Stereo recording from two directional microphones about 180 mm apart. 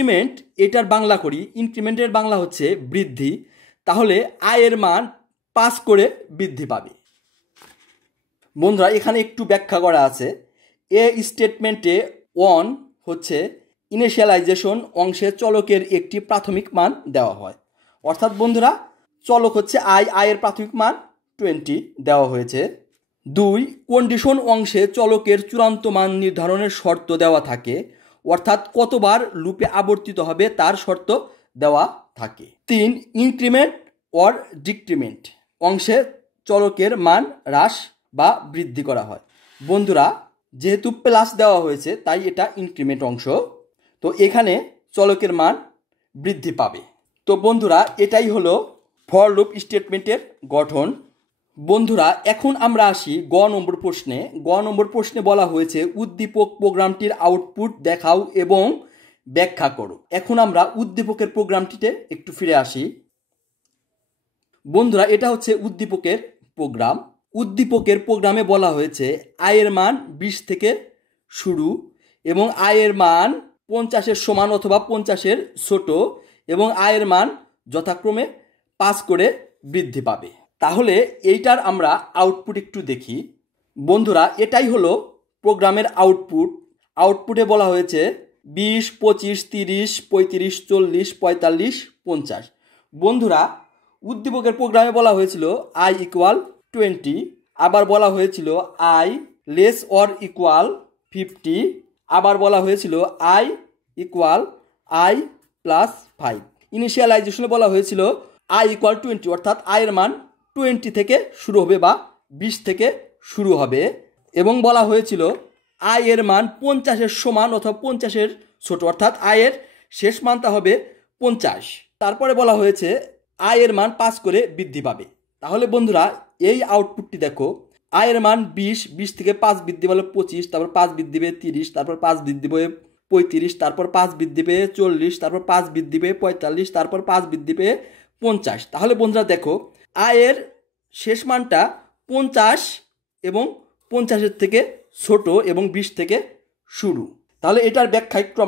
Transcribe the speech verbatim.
Increment এটার বাংলা করি, ইনক্রিমেন্টের বাংলা হচ্ছে বৃদ্ধি, তাহলে আয়ের মান পাঁচ করে বৃদ্ধি পাবে। বন্ধুরা এখানে একটু ব্যাখ্যা করা আছে। এ স্টেটমেন্টে ওয়ান হচ্ছে ইনিশিয়ালাইজেশন অংশে চলকের একটি প্রাথমিক মান দেওয়া হয়, অর্থাৎ বন্ধুরা চলক হচ্ছে আই, আয়ের প্রাথমিক মান টোয়েন্টি দেওয়া হয়েছে। দুই, কন্ডিশন অংশে চলকের চূড়ান্ত মান নির্ধারণের শর্ত দেওয়া থাকে, অর্থাৎ কতবার লুপে আবর্তিত হবে তার শর্ত দেওয়া থাকে। তিন, ইনক্রিমেন্ট অর ডিক্রিমেন্ট অংশে চলকের মান হ্রাস বা বৃদ্ধি করা হয়। বন্ধুরা যেহেতু প্লাস দেওয়া হয়েছে তাই এটা ইনক্রিমেন্ট অংশ, তো এখানে চলকের মান বৃদ্ধি পাবে। তো বন্ধুরা এটাই হলো ফর লুপ স্টেটমেন্টের গঠন। বন্ধুরা এখন আমরা আসি গ নম্বর প্রশ্নে। গ নম্বর প্রশ্নে বলা হয়েছে উদ্দীপক প্রোগ্রামটির আউটপুট দেখাও এবং ব্যাখ্যা করো। এখন আমরা উদ্দীপকের প্রোগ্রামটিতে একটু ফিরে আসি। বন্ধুরা এটা হচ্ছে উদ্দীপকের প্রোগ্রাম। উদ্দীপকের প্রোগ্রামে বলা হয়েছে আয়ের মান বিশ থেকে শুরু এবং আয়ের মান পঞ্চাশের সমান অথবা পঞ্চাশের ছোট এবং আয়ের মান যথাক্রমে পাঁচ করে বৃদ্ধি পাবে। তাহলে এইটার আমরা আউটপুট একটু দেখি। বন্ধুরা এটাই হলো প্রোগ্রামের আউটপুট। আউটপুটে বলা হয়েছে বিশ, পঁচিশ, তিরিশ, পঁয়ত্রিশ, চল্লিশ, পঁয়তাল্লিশ, পঞ্চাশ। বন্ধুরা উদ্দীপকের প্রোগ্রামে বলা হয়েছিল আই ইকুয়াল টোয়েন্টি, আবার বলা হয়েছিল I less or equal fifty, আবার বলা হয়েছিল I equal I plus five. ইনিশিয়ালাইজেশনে বলা হয়েছিল আই ইকুয়াল টোয়েন্টি, অর্থাৎ আয়ের মান টোয়েন্টি থেকে শুরু হবে বা বিশ থেকে শুরু হবে, এবং বলা হয়েছিল আয়ের মান পঞ্চাশের সমান অথবা পঞ্চাশের ছোট, অর্থাৎ আয়ের শেষ মানটা হবে পঞ্চাশ। তারপরে বলা হয়েছে আয়ের মান পাঁচ করে বৃদ্ধি পাবে। তাহলে বন্ধুরা এই আউটপুটটি দেখো, আয়ের মান বিশ, বিশ থেকে পাঁচ বৃদ্ধি পেলে পঁচিশ, তারপর পাঁচ বৃদ্ধি পেয়ে তিরিশ, তারপর পাঁচ বৃদ্ধি পেয়ে পঁয়ত্রিশ, তারপর পাঁচ বৃদ্ধি পেয়ে চল্লিশ, তারপর পাঁচ বৃদ্ধি পেয়ে পঁয়তাল্লিশ, তারপর পাঁচ বৃদ্ধি পেয়ে পঞ্চাশ। তাহলে বন্ধুরা দেখো আয়ের শেষ মানটা পঞ্চাশ এবং পঞ্চাশের থেকে ছোট এবং বিশ থেকে শুরু। তাহলে এটার ব্যাখ্যা একটু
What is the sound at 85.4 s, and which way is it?
Speech, 25° left (ahead or behind).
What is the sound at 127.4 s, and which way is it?
Speech, 35° left (ahead or behind).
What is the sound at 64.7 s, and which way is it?
Speech, 25° left (ahead or behind).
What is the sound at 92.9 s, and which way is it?
Speech, 40° left (ahead or behind).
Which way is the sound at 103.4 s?
35° left (ahead or behind).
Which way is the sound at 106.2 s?
30° left (ahead or behind).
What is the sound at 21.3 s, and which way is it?
Speech, 25° left (ahead or behind).